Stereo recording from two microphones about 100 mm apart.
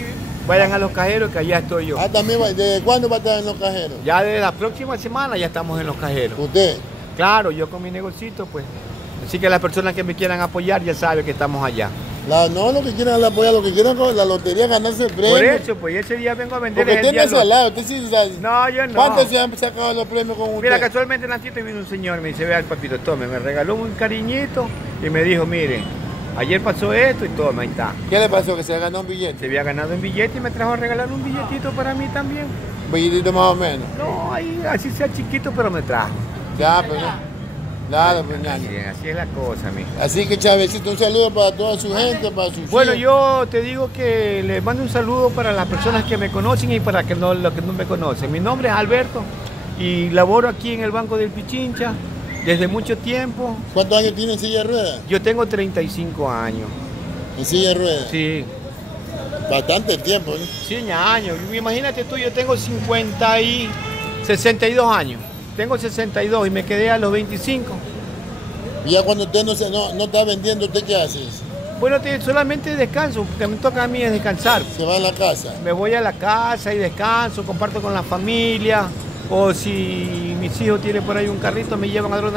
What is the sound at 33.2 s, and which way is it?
A man's voice, 60° left (ahead or behind).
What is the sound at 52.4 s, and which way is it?
Speech, centre (ahead or behind).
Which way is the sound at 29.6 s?
Centre (ahead or behind).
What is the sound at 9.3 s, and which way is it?
Speech, centre (ahead or behind).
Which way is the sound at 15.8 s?
10° left (ahead or behind).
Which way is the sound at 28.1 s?
65° left (ahead or behind).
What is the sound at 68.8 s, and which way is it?
Speech, 85° left.